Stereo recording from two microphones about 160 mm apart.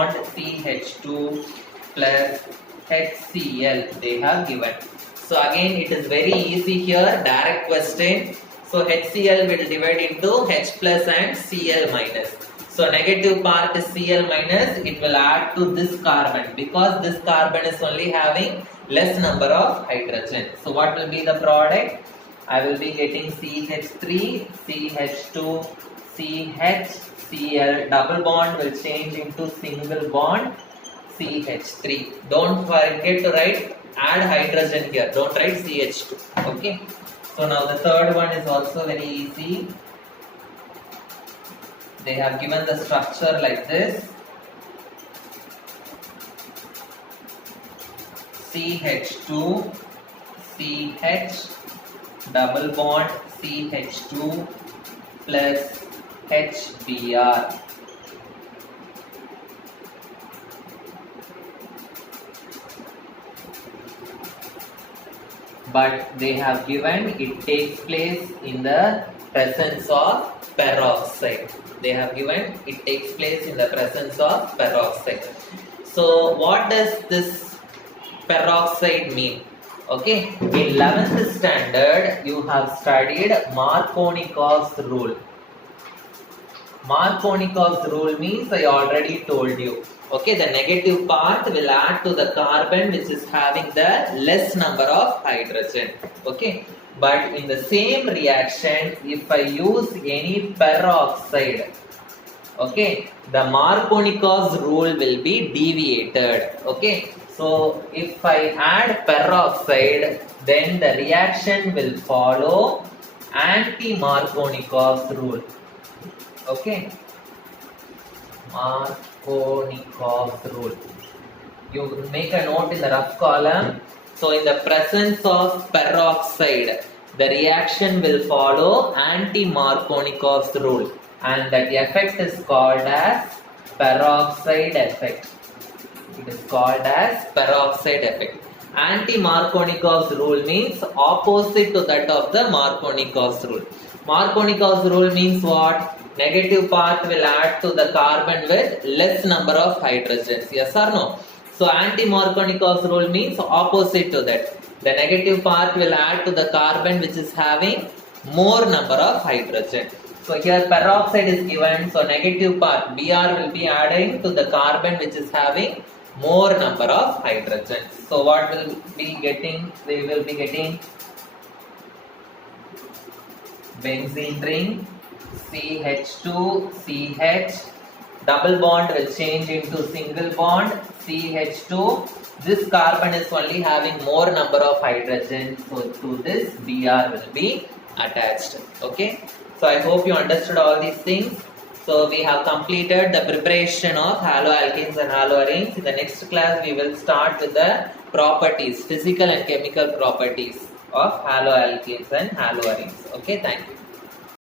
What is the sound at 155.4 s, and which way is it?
Speech, 30° left (ahead or behind).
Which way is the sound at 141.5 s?
30° left (ahead or behind).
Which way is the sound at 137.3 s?
30° left (ahead or behind).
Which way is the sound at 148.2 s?
35° left (ahead or behind).